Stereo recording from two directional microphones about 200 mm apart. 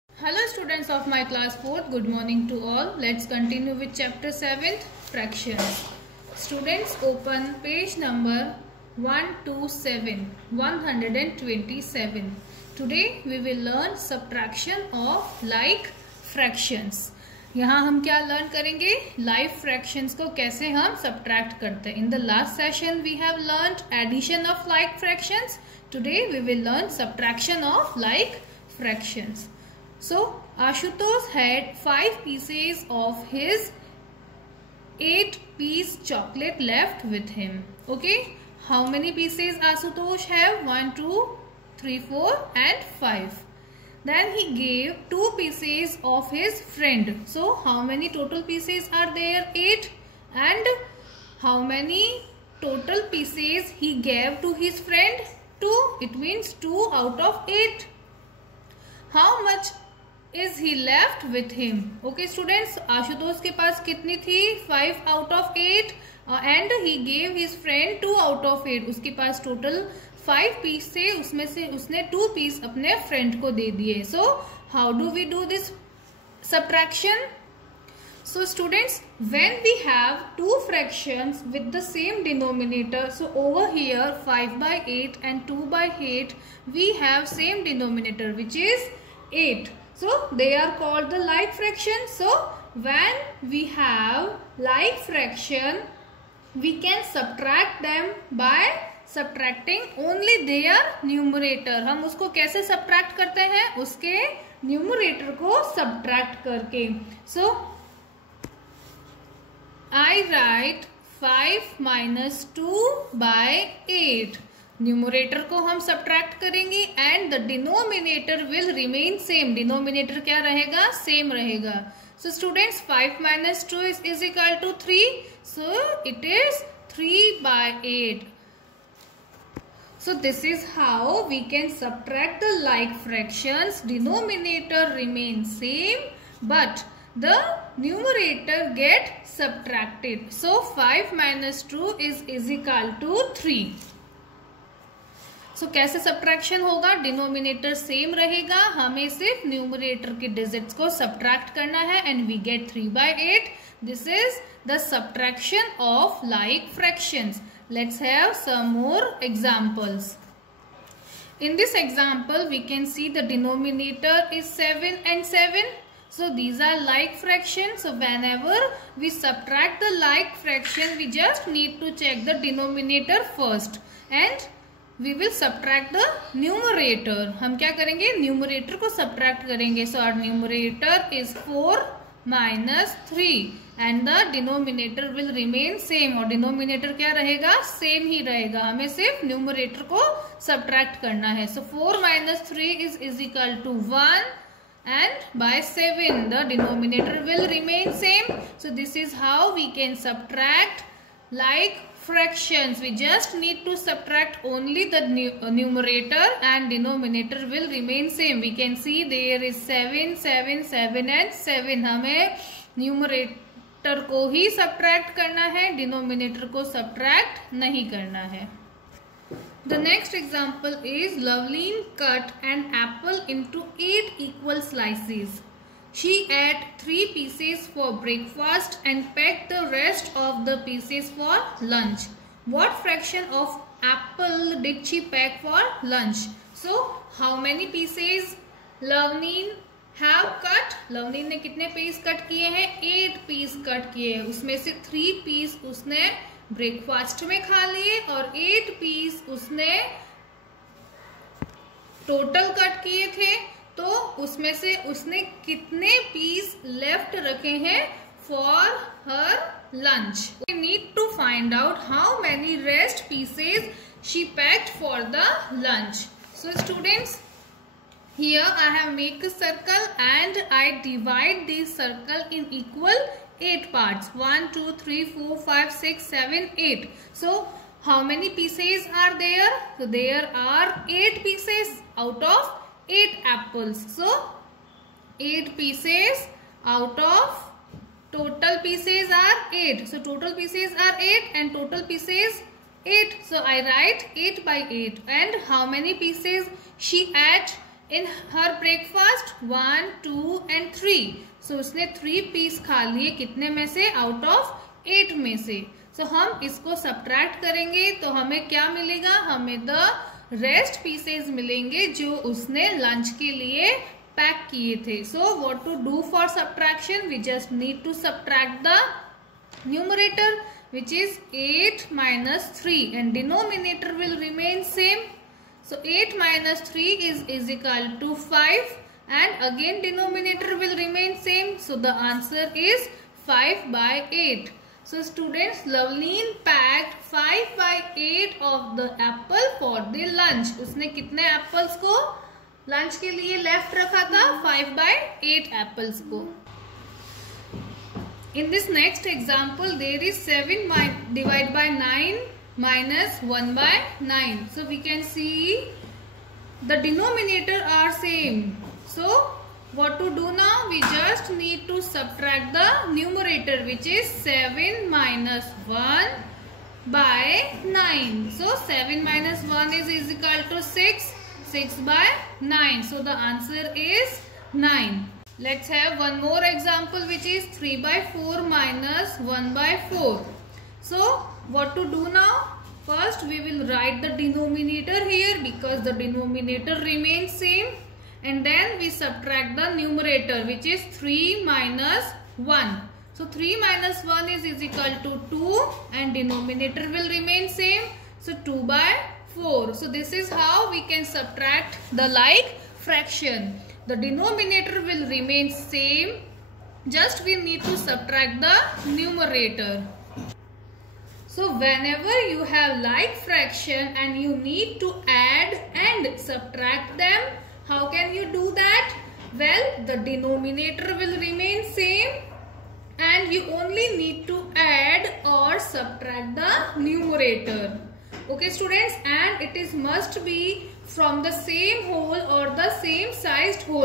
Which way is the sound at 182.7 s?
45° right (ahead or behind).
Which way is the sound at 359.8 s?
50° right (ahead or behind).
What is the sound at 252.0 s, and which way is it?
A woman's voice, 50° right (ahead or behind).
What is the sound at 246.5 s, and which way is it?
A woman's voice, 50° right (ahead or behind).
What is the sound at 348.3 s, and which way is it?
A woman's voice, 45° right (ahead or behind).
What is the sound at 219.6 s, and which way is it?
A woman's voice, 45° right (ahead or behind).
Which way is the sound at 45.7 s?
50° right (ahead or behind).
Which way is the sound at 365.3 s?
50° right (ahead or behind).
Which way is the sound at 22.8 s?
45° right (ahead or behind).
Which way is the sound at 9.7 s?
50° right (ahead or behind).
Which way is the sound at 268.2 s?
50° right (ahead or behind).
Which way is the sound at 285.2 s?
50° right (ahead or behind).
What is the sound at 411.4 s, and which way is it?
A woman's voice, 45° right (ahead or behind).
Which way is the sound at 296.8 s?
45° right (ahead or behind).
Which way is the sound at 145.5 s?
45° right (ahead or behind).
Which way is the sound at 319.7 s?
50° right (ahead or behind).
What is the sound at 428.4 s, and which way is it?
A woman's voice, 50° right (ahead or behind).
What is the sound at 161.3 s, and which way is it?
A woman's voice, 45° right (ahead or behind).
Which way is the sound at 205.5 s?
45° right (ahead or behind).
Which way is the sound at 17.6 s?
55° right (ahead or behind).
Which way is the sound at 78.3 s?
45° right (ahead or behind).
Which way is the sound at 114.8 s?
45° right (ahead or behind).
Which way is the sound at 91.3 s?
45° right (ahead or behind).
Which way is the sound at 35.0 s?
50° right (ahead or behind).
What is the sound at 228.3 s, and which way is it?
A woman's voice, 50° right (ahead or behind).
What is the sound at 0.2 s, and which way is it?
A woman's voice, 50° right (ahead or behind).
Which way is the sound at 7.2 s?
50° right (ahead or behind).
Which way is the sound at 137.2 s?
45° right (ahead or behind).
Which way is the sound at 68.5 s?
45° right (ahead or behind).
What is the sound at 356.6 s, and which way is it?
A woman's voice, 50° right (ahead or behind).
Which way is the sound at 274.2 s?
50° right (ahead or behind).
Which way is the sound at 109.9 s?
45° right (ahead or behind).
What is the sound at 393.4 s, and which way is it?
A woman's voice, 50° right (ahead or behind).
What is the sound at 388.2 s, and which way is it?
A woman's voice, 50° right (ahead or behind).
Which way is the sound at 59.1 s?
45° right (ahead or behind).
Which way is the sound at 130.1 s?
50° right (ahead or behind).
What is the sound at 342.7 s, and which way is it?
A woman's voice, 55° right (ahead or behind).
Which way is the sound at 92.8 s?
45° right (ahead or behind).